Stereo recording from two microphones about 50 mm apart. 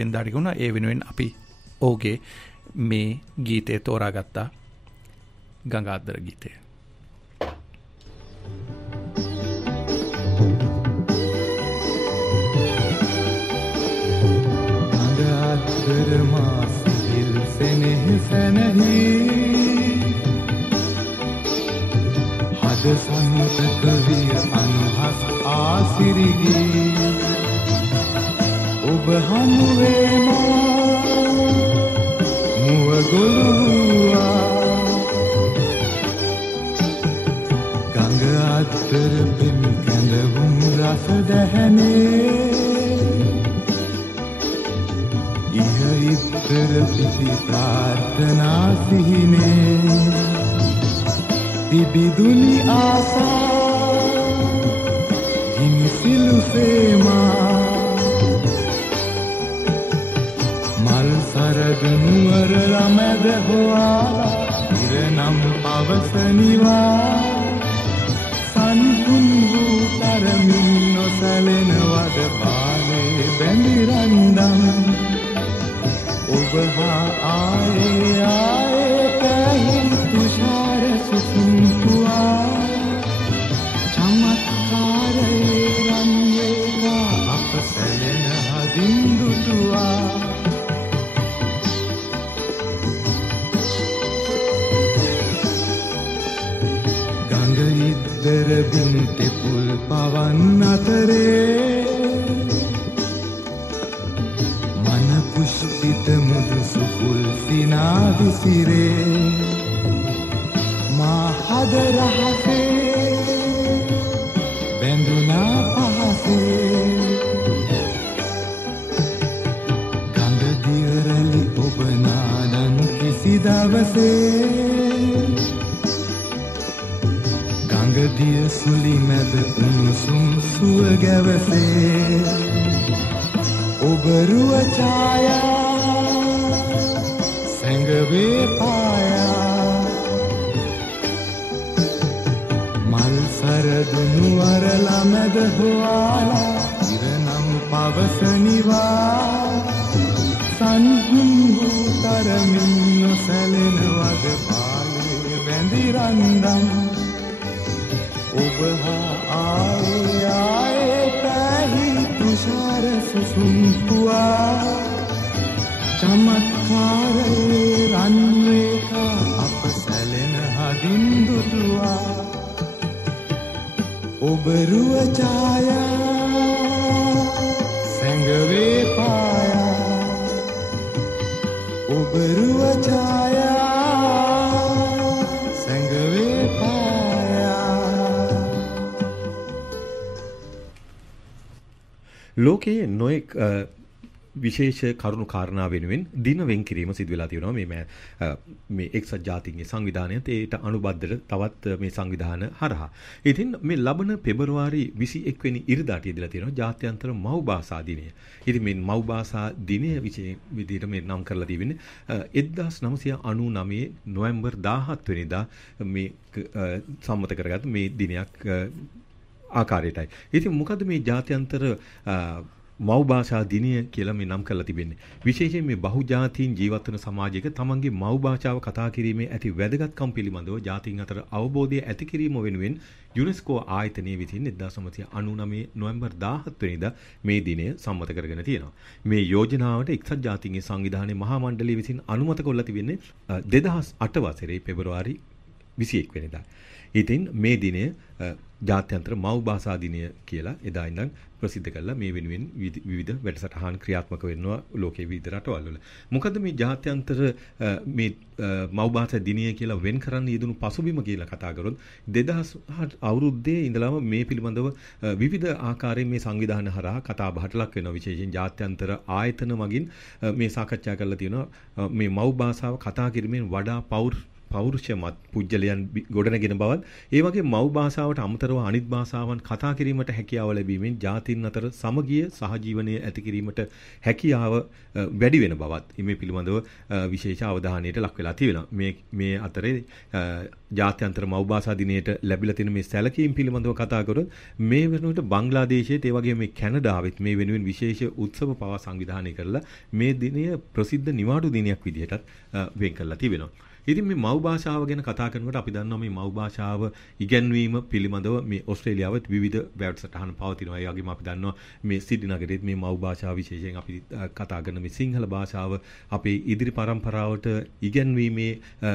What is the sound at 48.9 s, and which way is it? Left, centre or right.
Music, left.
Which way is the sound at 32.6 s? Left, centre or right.
Left.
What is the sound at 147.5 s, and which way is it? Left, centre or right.
Music, left.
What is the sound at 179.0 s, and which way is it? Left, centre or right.
Music, left.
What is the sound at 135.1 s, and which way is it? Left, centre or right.
Music, left.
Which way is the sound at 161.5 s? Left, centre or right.
Left.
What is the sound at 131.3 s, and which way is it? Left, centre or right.
Music, left.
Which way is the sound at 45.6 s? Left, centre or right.
Left.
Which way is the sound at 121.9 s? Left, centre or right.
Left.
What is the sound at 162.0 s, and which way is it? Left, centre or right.
Music, left.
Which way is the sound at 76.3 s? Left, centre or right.
Left.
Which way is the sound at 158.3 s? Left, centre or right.
Left.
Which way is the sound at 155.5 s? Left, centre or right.
Left.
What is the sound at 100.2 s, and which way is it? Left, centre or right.
Music, left.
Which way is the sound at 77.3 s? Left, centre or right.
Left.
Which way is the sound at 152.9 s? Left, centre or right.
Left.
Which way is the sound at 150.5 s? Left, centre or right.
Left.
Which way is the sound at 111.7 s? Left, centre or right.
Left.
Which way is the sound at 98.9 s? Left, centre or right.
Left.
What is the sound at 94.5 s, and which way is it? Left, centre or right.
Music of bollywood, left.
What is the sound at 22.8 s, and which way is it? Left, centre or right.
Music, left.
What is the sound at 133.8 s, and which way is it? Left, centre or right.
Music, left.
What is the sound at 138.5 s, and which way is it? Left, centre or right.
Music, left.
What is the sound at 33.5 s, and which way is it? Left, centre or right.
Music, left.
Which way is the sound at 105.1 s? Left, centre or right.
Left.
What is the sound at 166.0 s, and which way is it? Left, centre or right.
Music, left.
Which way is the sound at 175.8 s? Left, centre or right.
Left.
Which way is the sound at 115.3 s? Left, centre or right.
Left.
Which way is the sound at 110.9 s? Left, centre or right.
Left.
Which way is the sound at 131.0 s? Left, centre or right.
Left.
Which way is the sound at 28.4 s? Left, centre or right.
Left.